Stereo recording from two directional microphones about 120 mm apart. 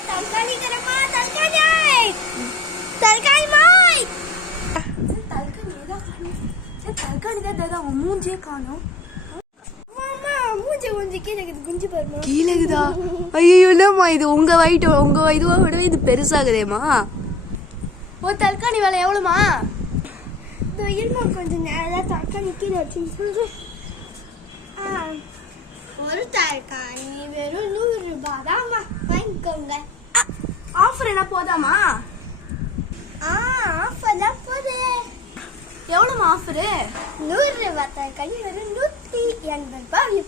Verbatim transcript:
തൽക്കാലി ഗരമ തൽക്കാലി തൽക്കാലി മോയ് തൽക്കാലി ഏതാ കാണോ തൽക്കാലി ദാദാ മൂഞ്ചേ കാണോ மாமா மூஞ்சே கொஞ்சி கீழேக்குது குஞ்சு பாருமா கீழேக்குதா ஐயோ இல்லம்மா இது உங்க வைட் உங்க இதுவா விட இது பெருசாகுதேமா ஓ தல்காணி விலை எவ்வளவுமா இதோ இருமா கொஞ்சம் நேரா தல்காணி கீழே வச்சுன்னு சொல்லுது ஒரு தல்காணி வெறும் நூறு ரூபாய் தான்மா வாங்கிக்கோங்க ஆஃபர் என்ன போதாமா ஆ ஆஃபர் தான் போதே எவ்வளவு ஆஃபர் நூறு ரூபாய் தல்காணி வெறும் நூற்றி எண்பது ரூபாய்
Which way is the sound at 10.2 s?
Centre (ahead or behind).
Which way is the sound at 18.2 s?
10° right (ahead or behind).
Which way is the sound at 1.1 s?
15° right (ahead or behind).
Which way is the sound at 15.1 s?
10° right (ahead or behind).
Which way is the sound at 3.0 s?
15° right (ahead or behind).